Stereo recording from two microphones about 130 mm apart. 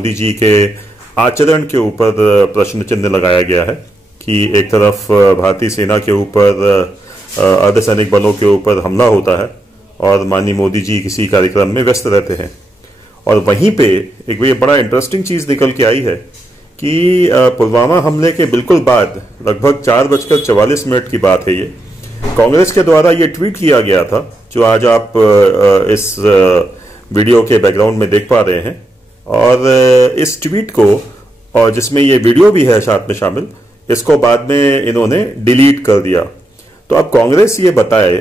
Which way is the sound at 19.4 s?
20° left (ahead or behind).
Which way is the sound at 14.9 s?
20° left (ahead or behind).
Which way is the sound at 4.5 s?
20° left (ahead or behind).